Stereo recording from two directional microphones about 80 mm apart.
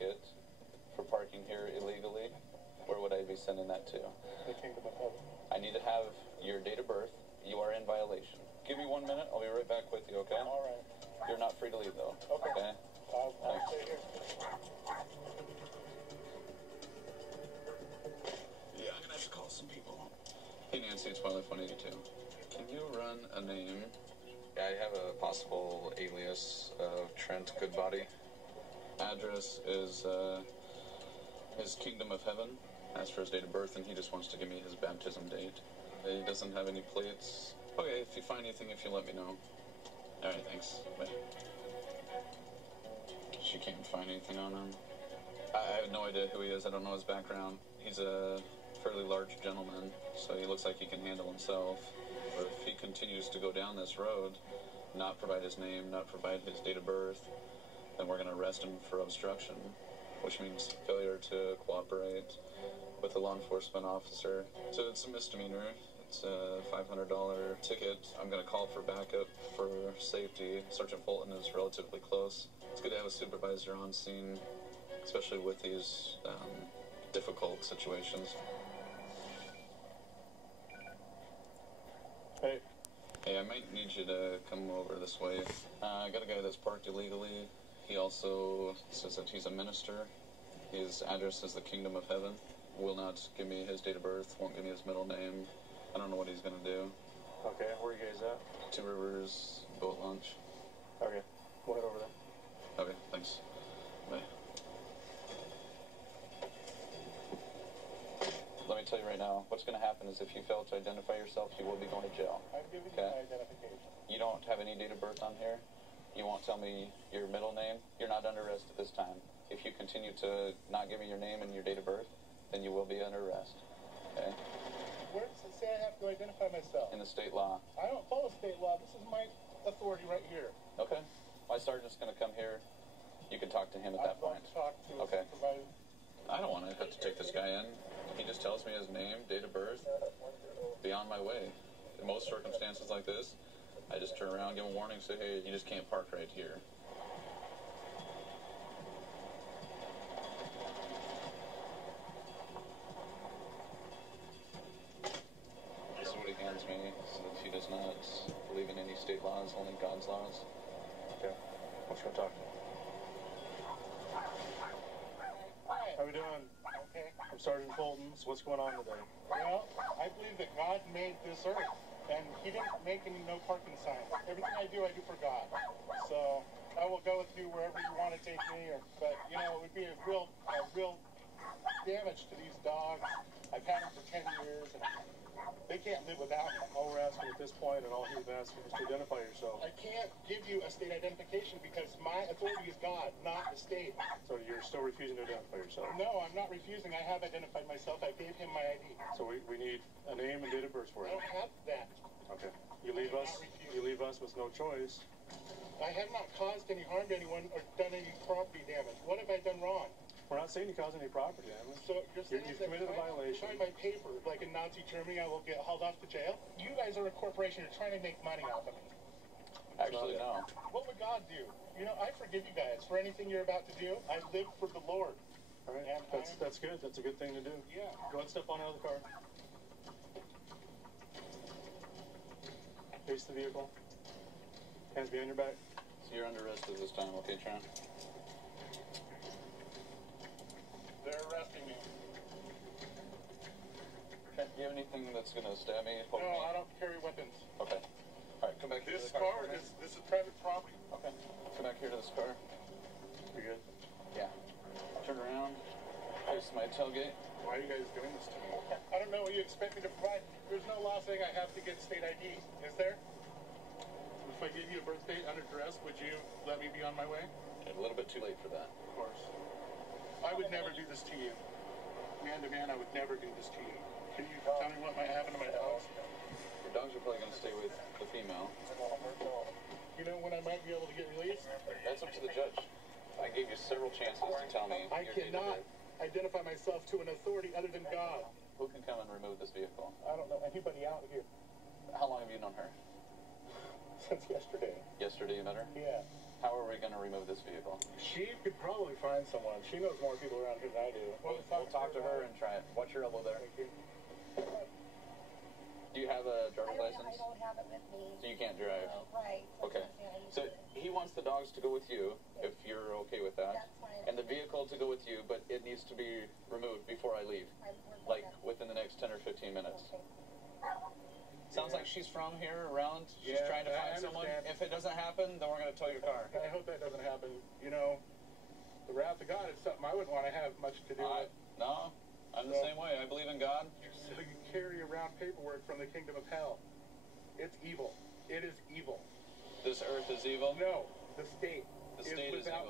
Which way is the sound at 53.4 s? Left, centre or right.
Centre.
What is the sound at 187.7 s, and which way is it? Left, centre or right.
Speech, centre.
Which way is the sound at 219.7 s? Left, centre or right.
Centre.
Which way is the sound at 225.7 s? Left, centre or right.
Centre.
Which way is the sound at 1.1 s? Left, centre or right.
Centre.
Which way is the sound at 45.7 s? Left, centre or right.
Centre.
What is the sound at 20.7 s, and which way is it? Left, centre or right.
Speech, centre.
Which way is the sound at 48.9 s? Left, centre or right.
Centre.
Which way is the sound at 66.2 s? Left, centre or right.
Centre.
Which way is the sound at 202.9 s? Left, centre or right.
Centre.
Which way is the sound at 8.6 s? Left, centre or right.
Centre.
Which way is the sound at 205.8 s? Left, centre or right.
Centre.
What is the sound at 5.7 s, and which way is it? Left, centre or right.
Speech, centre.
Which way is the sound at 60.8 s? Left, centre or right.
Centre.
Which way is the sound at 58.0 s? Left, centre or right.
Centre.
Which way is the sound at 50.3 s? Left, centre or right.
Centre.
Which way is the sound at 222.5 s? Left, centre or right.
Centre.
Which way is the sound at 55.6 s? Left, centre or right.
Centre.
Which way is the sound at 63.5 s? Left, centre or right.
Centre.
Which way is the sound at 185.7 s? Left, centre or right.
Centre.